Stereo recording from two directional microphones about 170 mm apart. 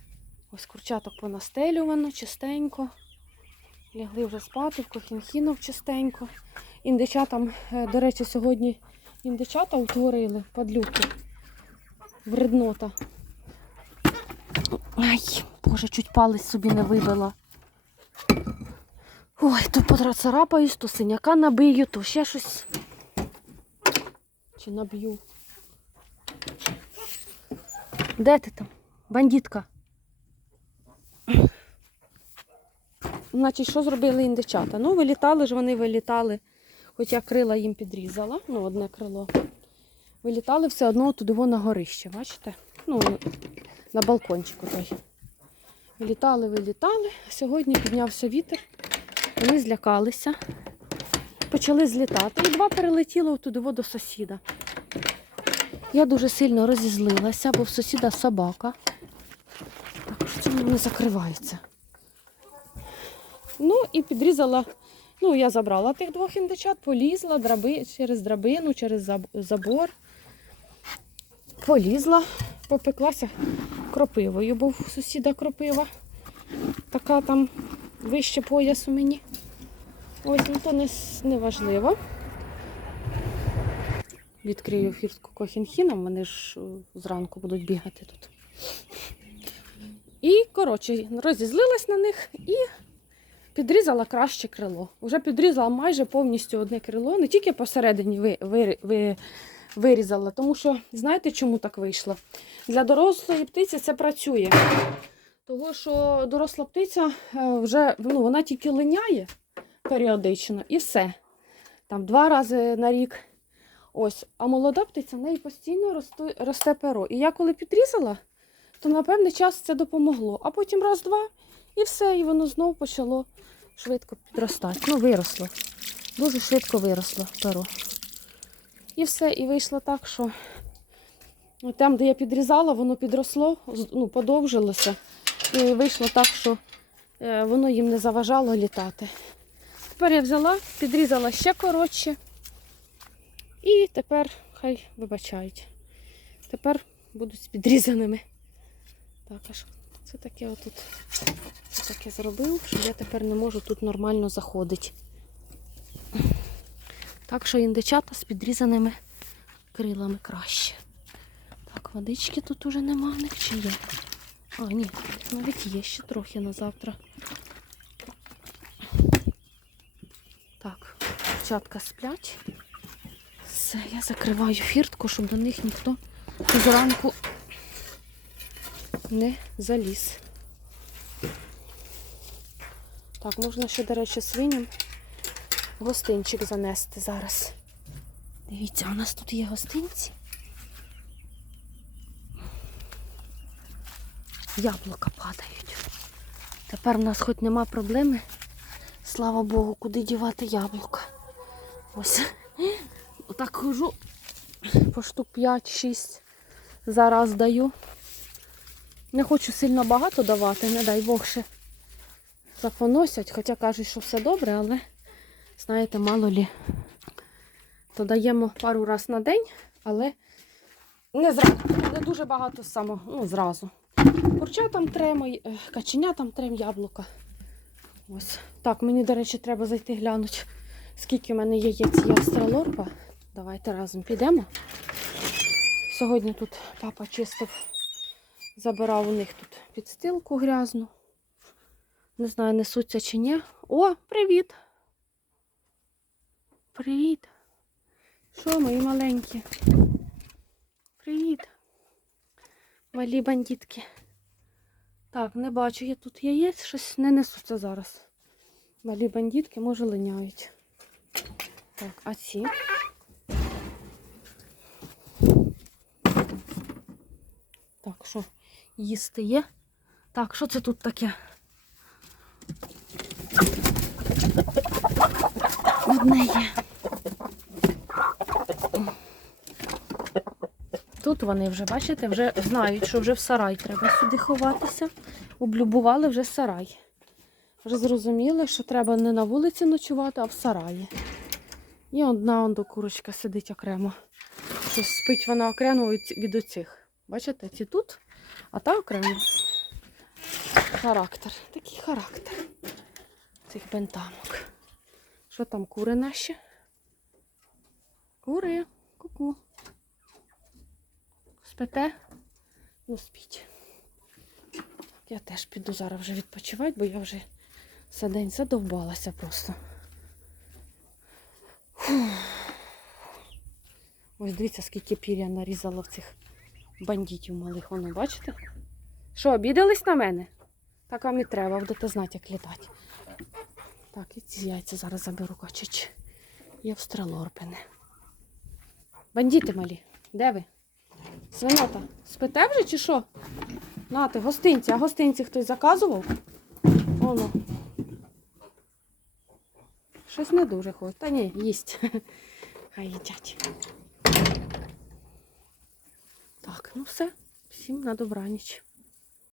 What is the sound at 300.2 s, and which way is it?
Speech, 45° left (ahead or behind).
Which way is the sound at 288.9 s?
Centre (ahead or behind).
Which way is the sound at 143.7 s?
45° left (ahead or behind).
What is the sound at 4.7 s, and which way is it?
A woman's voice, 30° left (ahead or behind).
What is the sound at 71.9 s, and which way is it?
Speech, 40° left (ahead or behind).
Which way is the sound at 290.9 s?
65° left (ahead or behind).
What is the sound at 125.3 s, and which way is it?
Pour, centre (ahead or behind).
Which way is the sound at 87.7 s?
20° left (ahead or behind).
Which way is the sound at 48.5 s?
70° left (ahead or behind).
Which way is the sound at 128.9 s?
25° left (ahead or behind).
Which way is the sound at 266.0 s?
40° left (ahead or behind).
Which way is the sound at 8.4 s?
40° left (ahead or behind).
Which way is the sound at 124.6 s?
5° right (ahead or behind).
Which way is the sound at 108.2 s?
35° left (ahead or behind).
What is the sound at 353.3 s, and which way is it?
Mechanisms, 65° left (ahead or behind).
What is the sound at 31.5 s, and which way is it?
Dog, 10° right (ahead or behind).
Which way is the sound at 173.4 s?
30° left (ahead or behind).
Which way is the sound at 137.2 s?
45° left (ahead or behind).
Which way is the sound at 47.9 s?
25° left (ahead or behind).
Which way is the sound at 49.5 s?
45° left (ahead or behind).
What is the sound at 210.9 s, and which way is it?
Speech, 20° left (ahead or behind).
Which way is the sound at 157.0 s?
60° left (ahead or behind).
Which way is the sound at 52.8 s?
5° left (ahead or behind).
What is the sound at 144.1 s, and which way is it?
Speech, 40° left (ahead or behind).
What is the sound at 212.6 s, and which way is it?
Speech, 25° left (ahead or behind).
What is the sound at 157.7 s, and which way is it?
Speech, 45° left (ahead or behind).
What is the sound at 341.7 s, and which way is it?
Speech, 30° left (ahead or behind).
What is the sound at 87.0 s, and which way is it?
Speech, centre (ahead or behind).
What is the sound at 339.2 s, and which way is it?
Speech, 25° left (ahead or behind).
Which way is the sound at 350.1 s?
15° left (ahead or behind).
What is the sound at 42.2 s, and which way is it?
Speech, centre (ahead or behind).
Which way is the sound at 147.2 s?
60° left (ahead or behind).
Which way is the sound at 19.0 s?
15° left (ahead or behind).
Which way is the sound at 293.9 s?
15° left (ahead or behind).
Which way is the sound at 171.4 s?
15° left (ahead or behind).